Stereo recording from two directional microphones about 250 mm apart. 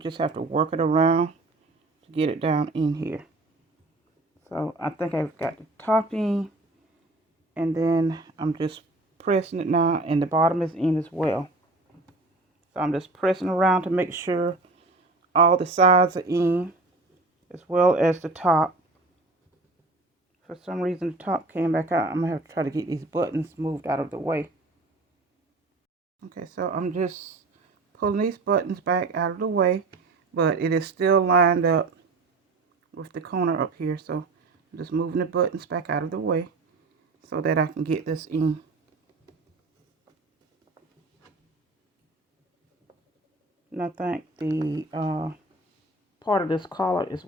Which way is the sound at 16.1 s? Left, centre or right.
Centre.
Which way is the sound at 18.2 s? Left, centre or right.
Centre.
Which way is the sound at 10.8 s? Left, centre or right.
Centre.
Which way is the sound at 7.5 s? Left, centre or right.
Centre.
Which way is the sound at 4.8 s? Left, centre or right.
Centre.